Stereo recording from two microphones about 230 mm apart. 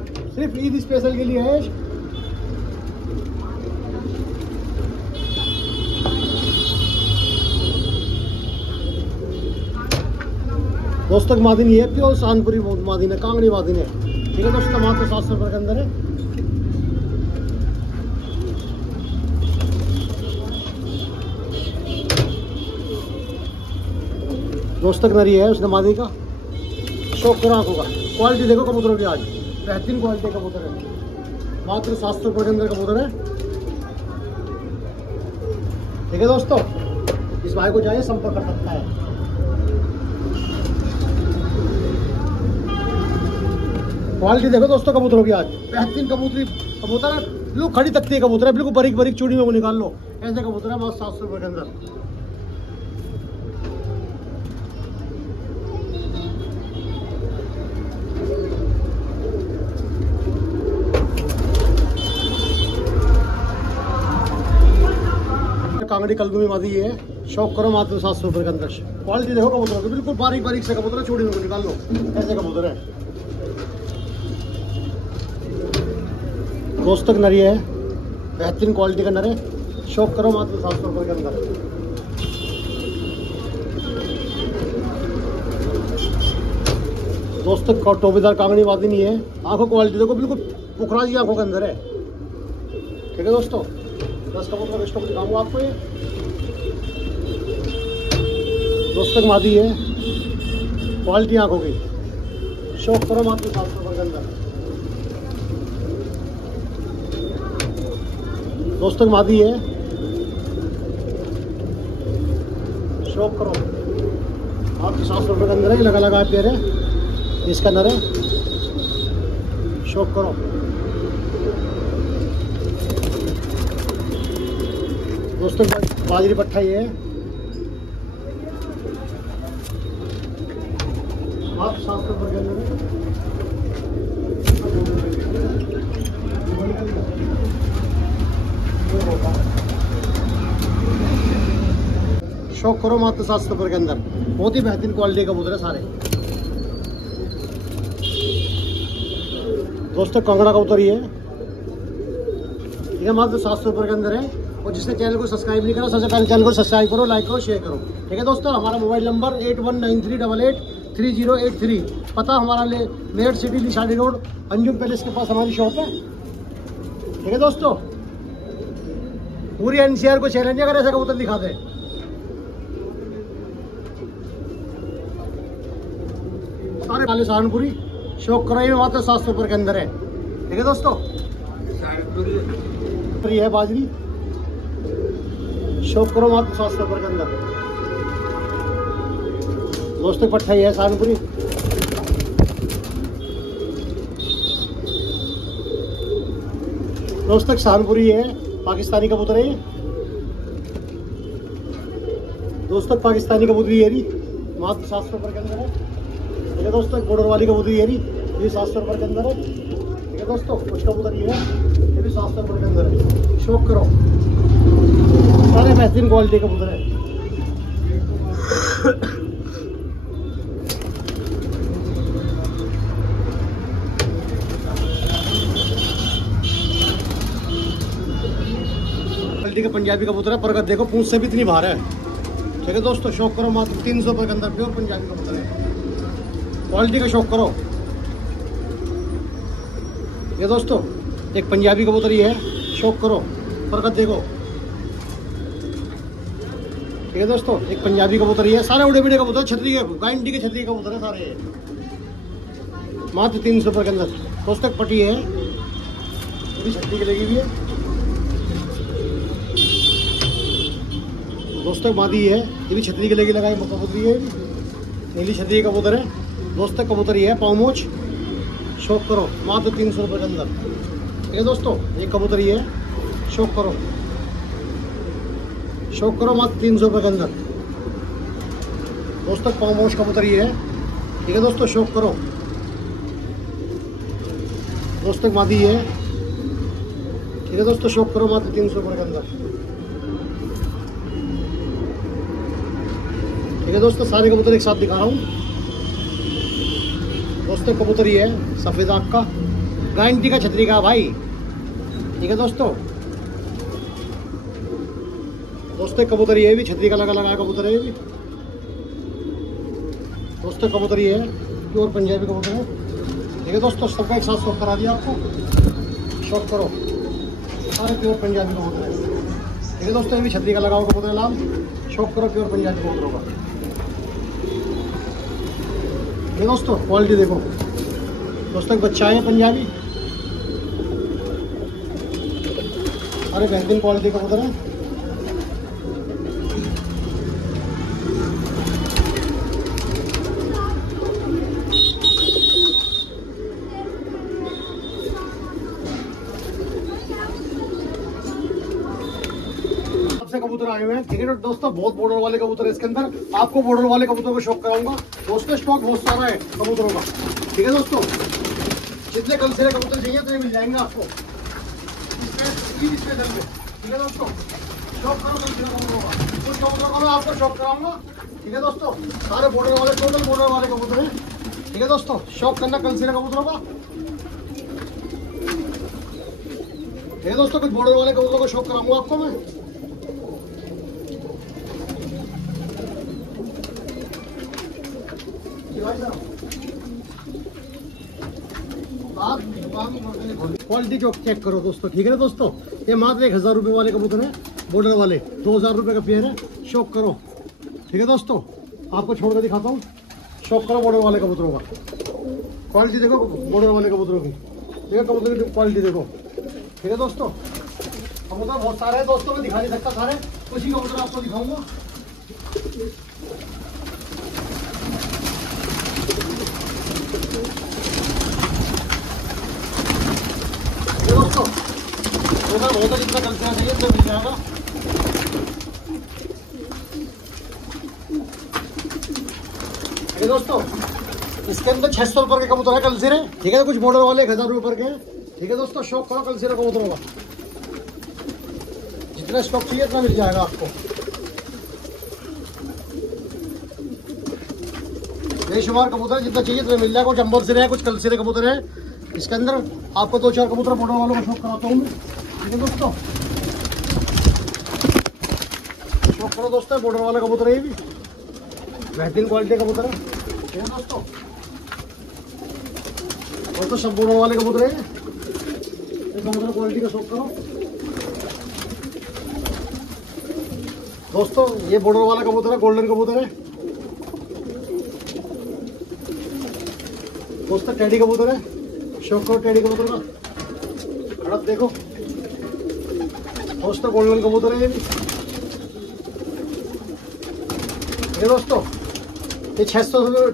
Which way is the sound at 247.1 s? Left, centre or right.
Right.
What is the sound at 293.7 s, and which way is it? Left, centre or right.
Speech, right.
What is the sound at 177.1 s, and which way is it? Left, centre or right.
A man's voice, right.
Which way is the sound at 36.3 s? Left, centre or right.
Right.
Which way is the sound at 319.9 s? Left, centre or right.
Right.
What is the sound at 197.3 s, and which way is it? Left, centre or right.
A man's voice, right.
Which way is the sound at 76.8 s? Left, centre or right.
Right.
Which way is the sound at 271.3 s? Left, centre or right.
Right.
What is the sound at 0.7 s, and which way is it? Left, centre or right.
Speech, right.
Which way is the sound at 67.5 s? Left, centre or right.
Right.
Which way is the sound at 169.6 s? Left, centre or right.
Centre.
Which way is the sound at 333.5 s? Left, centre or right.
Right.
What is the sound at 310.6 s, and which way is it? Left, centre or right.
A man's voice, right.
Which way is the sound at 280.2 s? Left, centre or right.
Right.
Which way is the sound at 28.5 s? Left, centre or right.
Right.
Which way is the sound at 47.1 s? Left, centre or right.
Right.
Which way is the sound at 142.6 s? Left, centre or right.
Centre.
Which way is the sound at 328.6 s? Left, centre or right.
Right.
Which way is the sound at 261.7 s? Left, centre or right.
Right.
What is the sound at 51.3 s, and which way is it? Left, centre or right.
Speech, centre.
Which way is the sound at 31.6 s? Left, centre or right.
Right.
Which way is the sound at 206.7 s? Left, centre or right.
Right.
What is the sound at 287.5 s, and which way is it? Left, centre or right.
Speech, right.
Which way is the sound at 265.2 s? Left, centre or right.
Right.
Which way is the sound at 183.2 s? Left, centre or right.
Right.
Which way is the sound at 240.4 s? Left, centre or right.
Right.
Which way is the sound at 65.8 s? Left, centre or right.
Right.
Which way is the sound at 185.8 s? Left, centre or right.
Right.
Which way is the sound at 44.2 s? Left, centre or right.
Centre.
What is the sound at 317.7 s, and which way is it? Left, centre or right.
Bird, right.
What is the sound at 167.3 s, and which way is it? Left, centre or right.
Speech, right.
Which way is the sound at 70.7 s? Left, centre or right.
Centre.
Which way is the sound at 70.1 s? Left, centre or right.
Right.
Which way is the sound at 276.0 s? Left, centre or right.
Right.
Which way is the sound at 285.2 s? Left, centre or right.
Right.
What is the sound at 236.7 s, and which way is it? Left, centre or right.
A man's voice, right.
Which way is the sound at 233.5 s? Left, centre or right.
Right.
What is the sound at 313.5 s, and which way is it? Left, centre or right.
A man's voice, right.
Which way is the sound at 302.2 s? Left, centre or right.
Right.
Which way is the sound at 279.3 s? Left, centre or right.
Right.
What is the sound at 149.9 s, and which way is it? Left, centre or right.
A man's voice, right.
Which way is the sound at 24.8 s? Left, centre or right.
Right.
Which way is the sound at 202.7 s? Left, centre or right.
Right.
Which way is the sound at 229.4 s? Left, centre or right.
Right.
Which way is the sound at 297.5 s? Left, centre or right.
Right.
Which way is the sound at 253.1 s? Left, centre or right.
Right.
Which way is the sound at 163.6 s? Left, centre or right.
Right.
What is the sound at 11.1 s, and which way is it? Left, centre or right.
Speech, right.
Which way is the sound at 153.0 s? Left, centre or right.
Right.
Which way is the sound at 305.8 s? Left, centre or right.
Right.